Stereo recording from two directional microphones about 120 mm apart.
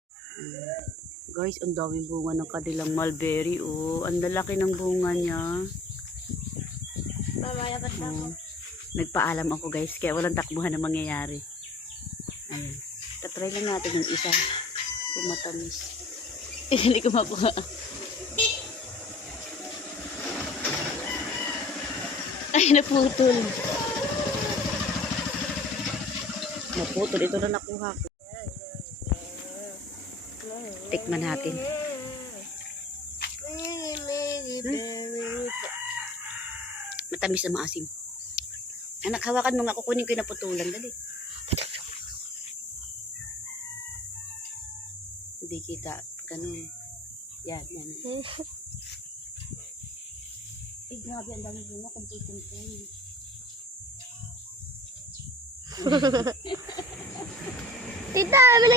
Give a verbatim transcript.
Guys, ang daming bunga ng kanilang mulberry. Oh, ang lalaki ng bunga niya. Babayabas na ako. Nagpaalam ako guys, kaya walang takbuhan na mangyayari. Ayun. Tatry lang natin yung isa. Kung matamis. Hindi ko makuha. Ay, naputol. Naputol. Ito na nakuha ko. Tikman natin. Hmm? Matamis na maasim. Anak, hawakan mo nga. Kukunin ko yung naputulan. Dali. Hindi kita. Ganun. Yan, yan. Eh, grabe. Ang dami bunga. Kumpul-kumpul. Tita,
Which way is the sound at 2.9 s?
20° left (ahead or behind).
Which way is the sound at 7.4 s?
50° left (ahead or behind).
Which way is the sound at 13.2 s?
25° left (ahead or behind).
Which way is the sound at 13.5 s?
40° left (ahead or behind).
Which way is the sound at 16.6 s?
50° left (ahead or behind).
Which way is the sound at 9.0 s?
20° left (ahead or behind).